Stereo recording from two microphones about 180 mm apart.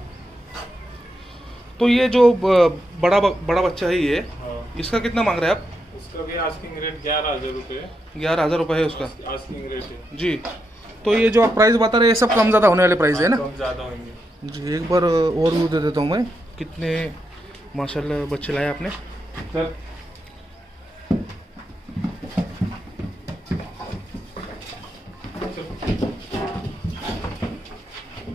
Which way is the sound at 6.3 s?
50° left (ahead or behind).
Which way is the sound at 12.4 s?
10° right (ahead or behind).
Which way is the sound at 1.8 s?
Centre (ahead or behind).